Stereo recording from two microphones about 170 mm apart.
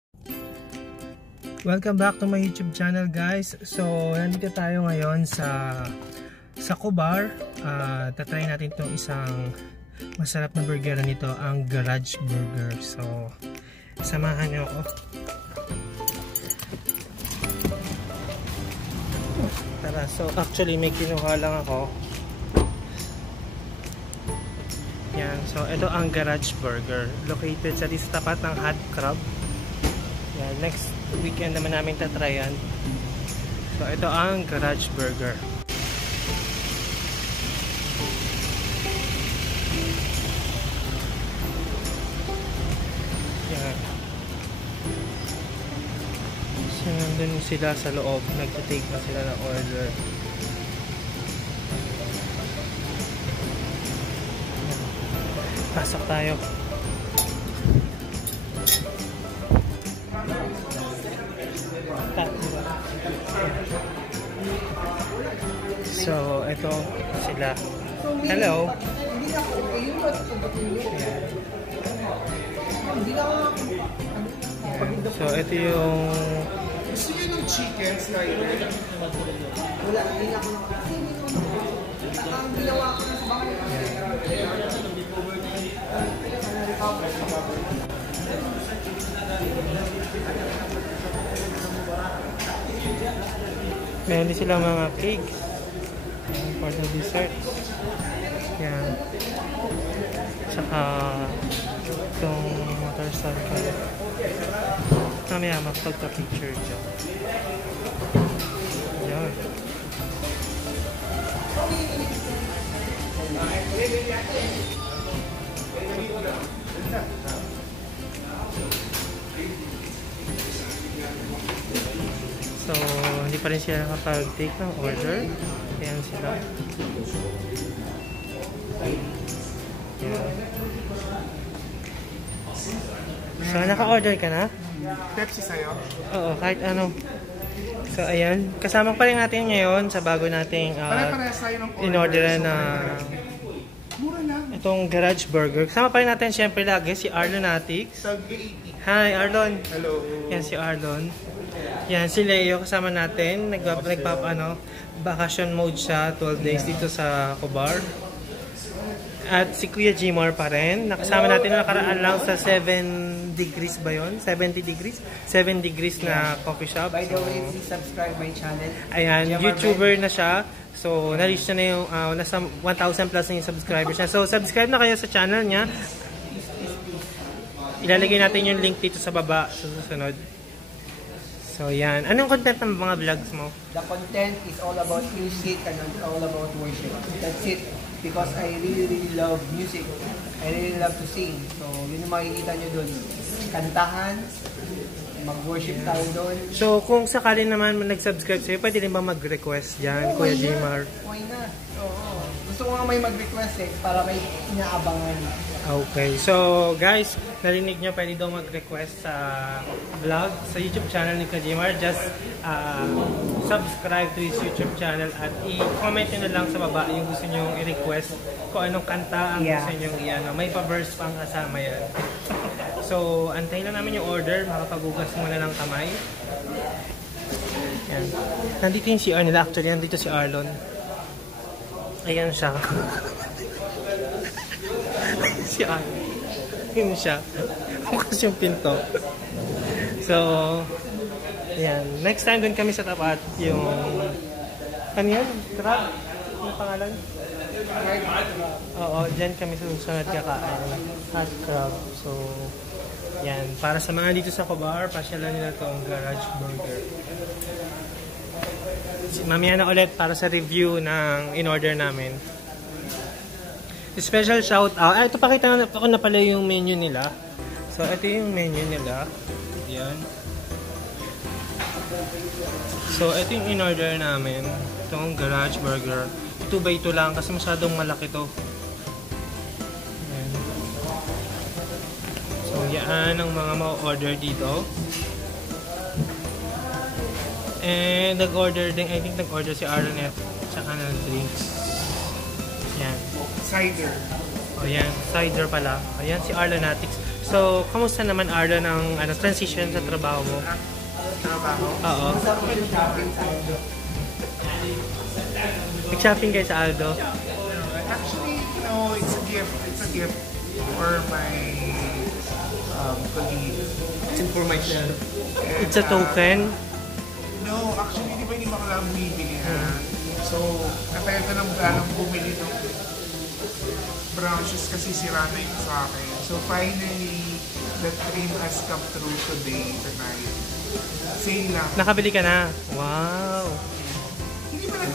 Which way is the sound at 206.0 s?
10° left (ahead or behind).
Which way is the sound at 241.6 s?
15° right (ahead or behind).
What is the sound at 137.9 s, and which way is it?
Speech, 5° left (ahead or behind).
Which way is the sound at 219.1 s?
Centre (ahead or behind).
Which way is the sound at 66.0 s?
20° left (ahead or behind).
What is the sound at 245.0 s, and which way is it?
Speech, centre (ahead or behind).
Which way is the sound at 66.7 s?
5° left (ahead or behind).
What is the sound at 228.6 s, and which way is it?
Speech, 30° left (ahead or behind).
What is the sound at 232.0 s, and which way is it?
Speech, 10° left (ahead or behind).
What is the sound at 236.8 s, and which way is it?
Speech, centre (ahead or behind).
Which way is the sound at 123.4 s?
5° left (ahead or behind).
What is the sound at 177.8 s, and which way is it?
Speech, 10° left (ahead or behind).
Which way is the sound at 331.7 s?
5° right (ahead or behind).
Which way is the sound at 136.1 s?
Centre (ahead or behind).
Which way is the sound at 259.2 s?
65° left (ahead or behind).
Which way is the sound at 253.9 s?
70° left (ahead or behind).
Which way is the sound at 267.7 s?
15° left (ahead or behind).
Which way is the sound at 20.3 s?
25° left (ahead or behind).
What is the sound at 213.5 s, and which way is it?
Speech, 5° left (ahead or behind).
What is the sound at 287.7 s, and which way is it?
Speech, centre (ahead or behind).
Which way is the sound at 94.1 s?
15° left (ahead or behind).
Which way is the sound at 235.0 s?
15° left (ahead or behind).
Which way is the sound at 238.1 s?
25° left (ahead or behind).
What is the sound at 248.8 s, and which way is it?
Speech, 5° left (ahead or behind).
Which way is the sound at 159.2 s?
5° left (ahead or behind).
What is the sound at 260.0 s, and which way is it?
Speech, 25° left (ahead or behind).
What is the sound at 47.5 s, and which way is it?
Speech, 5° left (ahead or behind).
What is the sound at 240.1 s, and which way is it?
Speech, 10° left (ahead or behind).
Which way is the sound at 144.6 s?
Centre (ahead or behind).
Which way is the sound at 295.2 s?
10° left (ahead or behind).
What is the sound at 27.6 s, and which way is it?
Speech, 15° left (ahead or behind).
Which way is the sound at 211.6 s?
5° left (ahead or behind).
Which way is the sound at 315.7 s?
Centre (ahead or behind).